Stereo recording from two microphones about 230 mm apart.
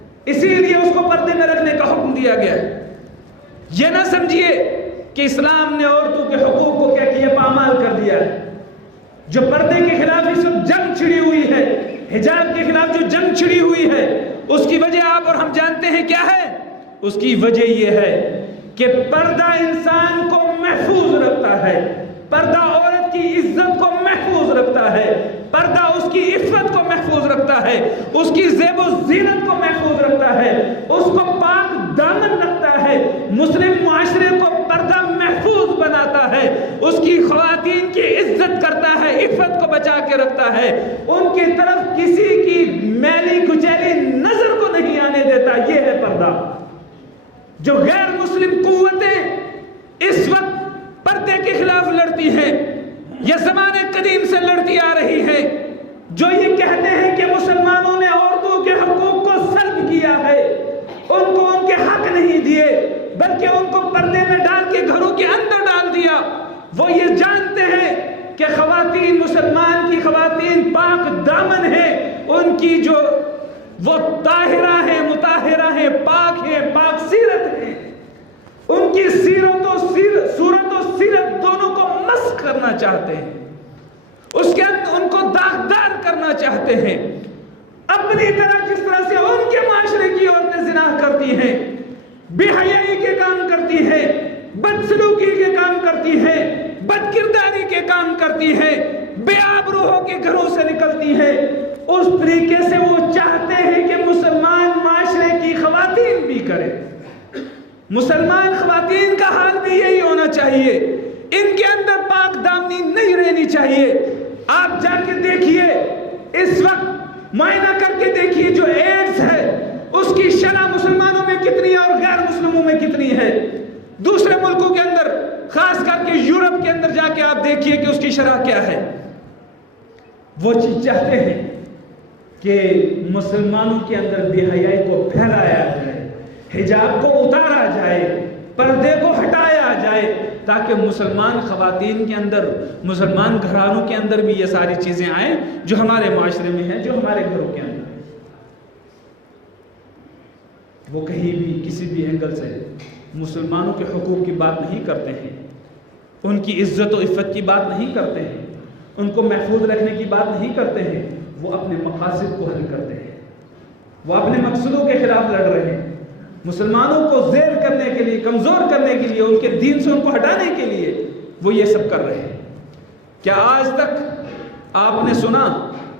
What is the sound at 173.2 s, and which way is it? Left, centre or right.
A man's voice, left.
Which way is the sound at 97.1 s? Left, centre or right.
Left.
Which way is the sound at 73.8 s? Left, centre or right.
Left.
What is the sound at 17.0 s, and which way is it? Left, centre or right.
A man's voice, left.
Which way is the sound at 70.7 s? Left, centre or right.
Left.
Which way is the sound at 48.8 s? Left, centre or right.
Left.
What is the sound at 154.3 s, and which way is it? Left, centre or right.
A man's voice, left.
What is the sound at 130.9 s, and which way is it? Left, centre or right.
A man's voice, left.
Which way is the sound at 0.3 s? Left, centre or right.
Left.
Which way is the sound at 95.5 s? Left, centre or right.
Left.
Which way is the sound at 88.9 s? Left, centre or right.
Left.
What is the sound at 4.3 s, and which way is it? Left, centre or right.
A man's voice, left.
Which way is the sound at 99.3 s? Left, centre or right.
Left.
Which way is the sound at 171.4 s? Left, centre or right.
Left.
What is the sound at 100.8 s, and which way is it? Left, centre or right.
A man's voice, left.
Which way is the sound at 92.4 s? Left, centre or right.
Left.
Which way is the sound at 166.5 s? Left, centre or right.
Left.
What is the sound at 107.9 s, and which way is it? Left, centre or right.
A man's voice, left.